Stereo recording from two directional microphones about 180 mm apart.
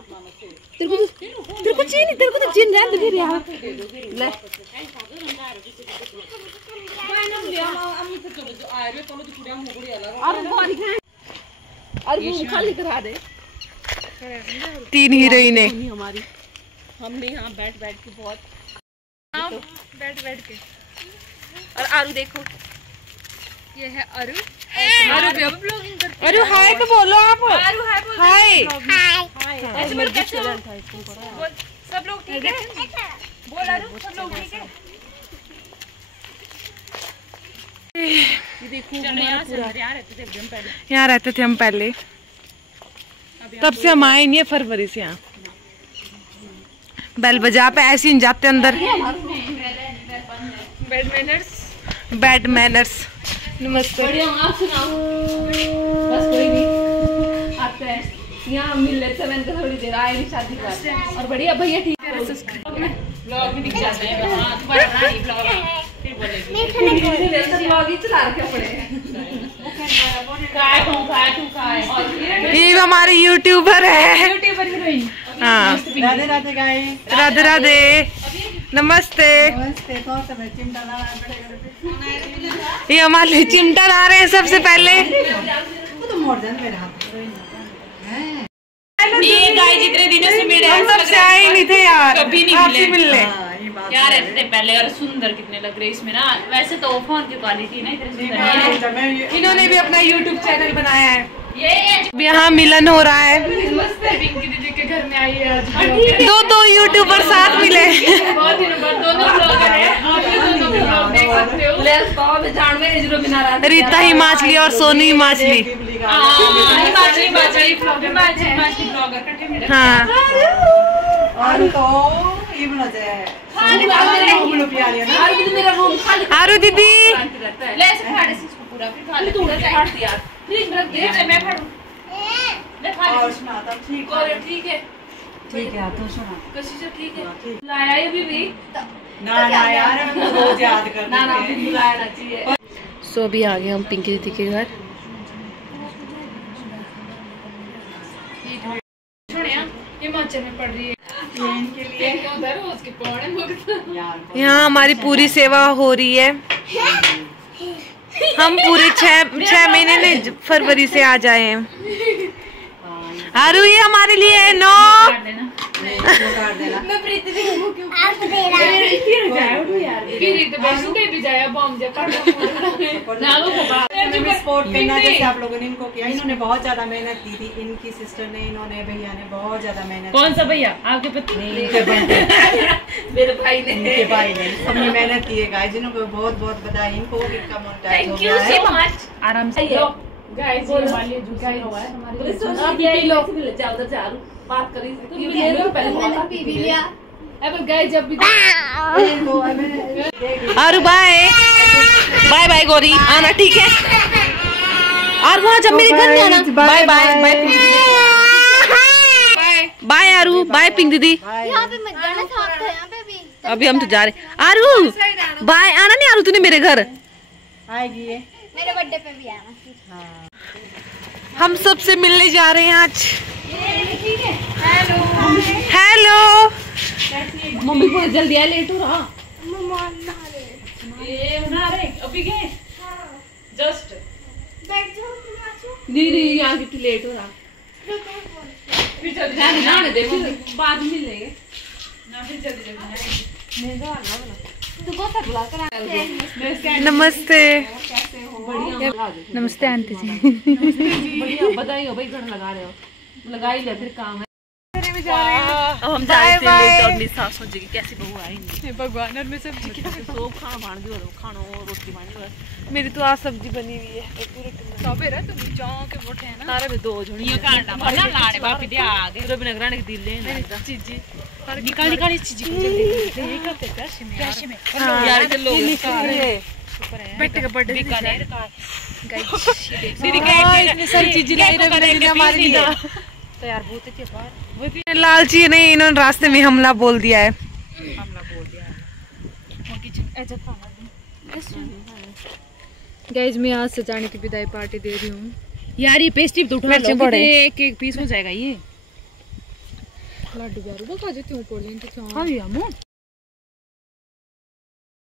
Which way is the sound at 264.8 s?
20° left (ahead or behind).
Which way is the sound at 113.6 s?
10° right (ahead or behind).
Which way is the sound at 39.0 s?
75° right (ahead or behind).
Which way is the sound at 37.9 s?
15° right (ahead or behind).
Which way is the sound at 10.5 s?
70° right (ahead or behind).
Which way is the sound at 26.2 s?
30° left (ahead or behind).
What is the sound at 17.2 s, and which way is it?
Speech, 75° right (ahead or behind).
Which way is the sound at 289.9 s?
80° right.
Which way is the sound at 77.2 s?
5° right (ahead or behind).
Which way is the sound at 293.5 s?
Centre (ahead or behind).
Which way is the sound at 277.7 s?
40° right (ahead or behind).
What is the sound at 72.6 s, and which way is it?
Speech, 15° right (ahead or behind).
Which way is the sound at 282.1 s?
20° left (ahead or behind).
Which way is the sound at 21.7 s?
10° right (ahead or behind).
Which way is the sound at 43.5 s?
30° right (ahead or behind).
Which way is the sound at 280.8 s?
30° left (ahead or behind).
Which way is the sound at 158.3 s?
5° right (ahead or behind).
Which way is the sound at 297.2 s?
50° left (ahead or behind).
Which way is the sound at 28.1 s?
30° left (ahead or behind).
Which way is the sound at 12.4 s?
30° right (ahead or behind).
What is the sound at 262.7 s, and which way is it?
Speech, 10° left (ahead or behind).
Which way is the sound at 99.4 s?
20° left (ahead or behind).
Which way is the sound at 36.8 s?
15° left (ahead or behind).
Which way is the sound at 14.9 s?
10° right (ahead or behind).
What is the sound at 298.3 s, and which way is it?
Speech, 30° left (ahead or behind).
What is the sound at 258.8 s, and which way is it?
Speech, 5° left (ahead or behind).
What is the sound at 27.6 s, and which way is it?
Speech, 15° left (ahead or behind).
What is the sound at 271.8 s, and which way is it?
Speech, 40° right (ahead or behind).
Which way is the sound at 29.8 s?
15° left (ahead or behind).